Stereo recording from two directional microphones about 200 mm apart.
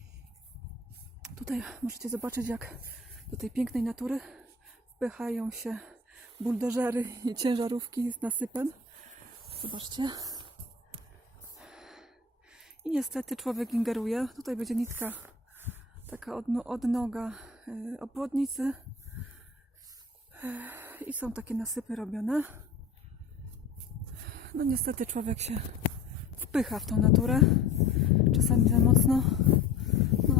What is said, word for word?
Tutaj możecie zobaczyć, jak do tej pięknej natury wpychają się buldożery i ciężarówki z nasypem. Zobaczcie. I niestety człowiek ingeruje. Tutaj będzie nitka taka odno, odnoga yy, obwodnicy. Yy, I są takie nasypy robione. No niestety człowiek się wpycha w tą naturę. Czasami za mocno. No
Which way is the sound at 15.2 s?
10° right (ahead or behind).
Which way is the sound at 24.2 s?
50° right (ahead or behind).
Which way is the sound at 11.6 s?
Centre (ahead or behind).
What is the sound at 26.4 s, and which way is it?
Speech, 5° right (ahead or behind).